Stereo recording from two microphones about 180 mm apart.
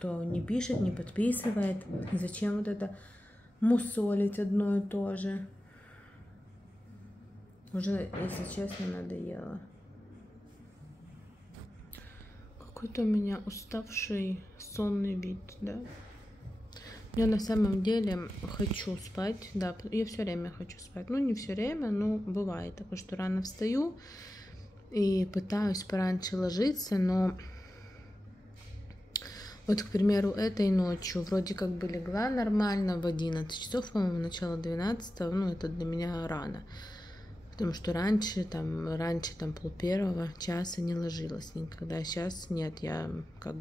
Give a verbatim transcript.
кто не пишет, не подписывает. Зачем вот это мусолить одно и то же? Уже, если честно, надоело. Какой-то у меня уставший, сонный вид, да? Я на самом деле хочу спать, да, я все время хочу спать. Ну, не все время, но бывает такое, что рано встаю и пытаюсь пораньше ложиться, но вот, к примеру, этой ночью вроде как бы легла нормально в одиннадцать часов, по-моему, начало двенадцатого, ну, это для меня рано. Потому что раньше, там, раньше, там, пол первого часа не ложилась никогда. Сейчас нет, я как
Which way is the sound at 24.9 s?
20° left (ahead or behind).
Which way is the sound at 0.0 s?
5° left (ahead or behind).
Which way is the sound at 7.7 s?
10° left (ahead or behind).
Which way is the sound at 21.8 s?
15° left (ahead or behind).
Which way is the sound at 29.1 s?
20° left (ahead or behind).